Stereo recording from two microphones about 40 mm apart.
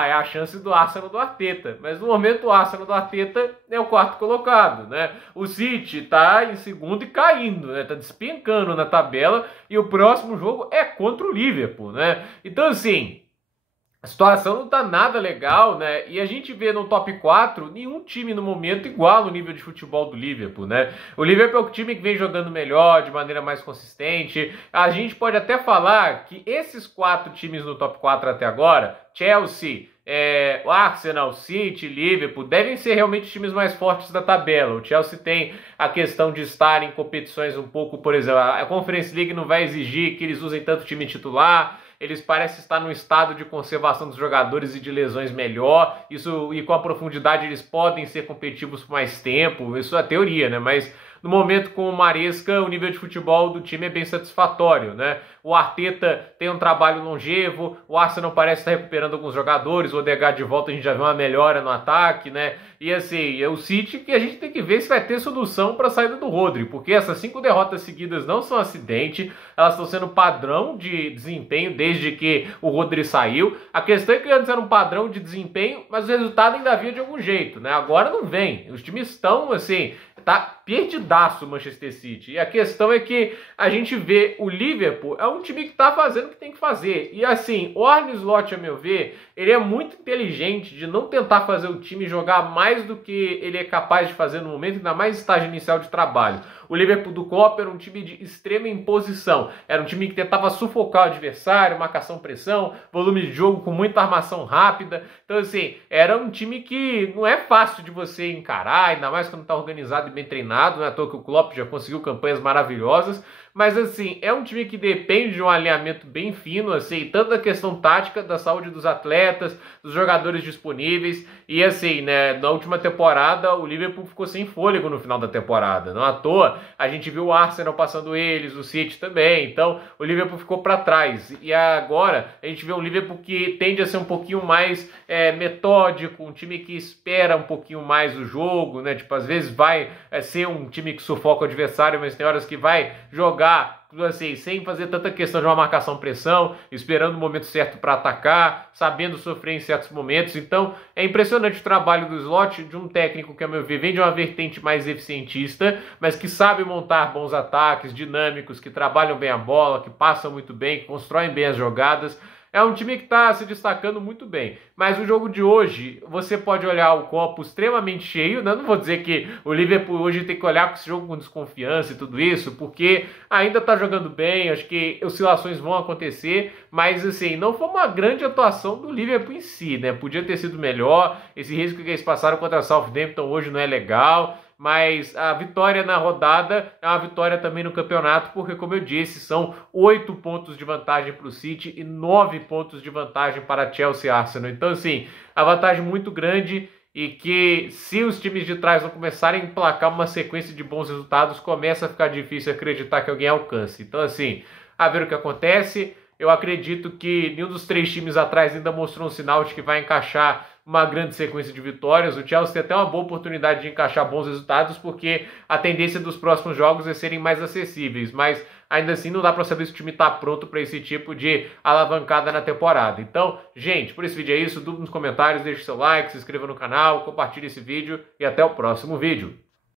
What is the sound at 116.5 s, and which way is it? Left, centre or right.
Speech, right.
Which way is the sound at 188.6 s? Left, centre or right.
Right.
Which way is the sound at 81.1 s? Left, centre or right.
Right.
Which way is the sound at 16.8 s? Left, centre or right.
Right.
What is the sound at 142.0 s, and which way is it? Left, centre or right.
Speech, centre.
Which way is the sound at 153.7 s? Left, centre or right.
Right.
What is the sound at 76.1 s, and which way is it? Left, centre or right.
Speech, right.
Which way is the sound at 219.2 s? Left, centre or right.
Right.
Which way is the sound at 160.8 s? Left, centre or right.
Right.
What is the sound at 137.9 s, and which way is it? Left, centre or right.
Speech, right.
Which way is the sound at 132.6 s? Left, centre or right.
Centre.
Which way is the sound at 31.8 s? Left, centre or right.
Centre.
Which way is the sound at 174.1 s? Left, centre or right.
Right.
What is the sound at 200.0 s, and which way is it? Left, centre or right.
Speech, centre.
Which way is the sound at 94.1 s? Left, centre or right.
Centre.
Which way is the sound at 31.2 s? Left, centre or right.
Right.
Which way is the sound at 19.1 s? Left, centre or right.
Centre.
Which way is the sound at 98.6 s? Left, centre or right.
Right.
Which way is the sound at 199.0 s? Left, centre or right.
Centre.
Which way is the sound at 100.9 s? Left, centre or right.
Right.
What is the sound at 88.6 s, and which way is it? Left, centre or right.
Speech, centre.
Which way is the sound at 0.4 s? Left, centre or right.
Right.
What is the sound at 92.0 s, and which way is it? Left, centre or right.
Speech, right.